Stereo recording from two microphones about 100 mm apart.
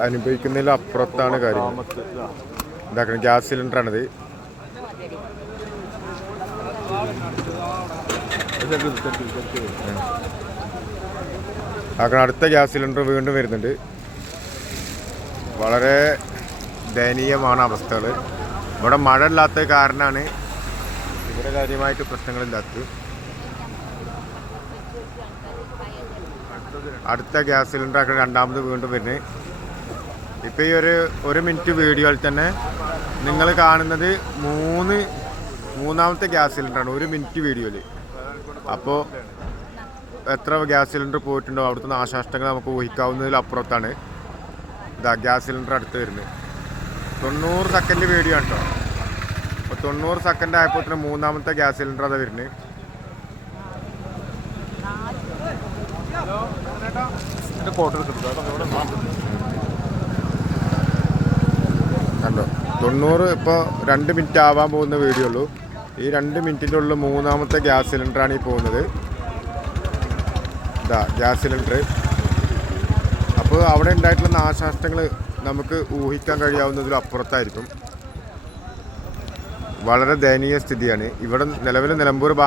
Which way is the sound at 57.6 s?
35° left (ahead or behind).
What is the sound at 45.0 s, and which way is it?
Speech, 35° left (ahead or behind).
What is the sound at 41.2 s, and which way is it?
Speech, 40° left (ahead or behind).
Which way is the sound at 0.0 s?
15° left (ahead or behind).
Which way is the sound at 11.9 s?
15° left (ahead or behind).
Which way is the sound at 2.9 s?
15° left (ahead or behind).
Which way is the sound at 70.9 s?
40° left (ahead or behind).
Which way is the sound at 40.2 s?
40° left (ahead or behind).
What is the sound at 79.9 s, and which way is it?
Speech, 35° left (ahead or behind).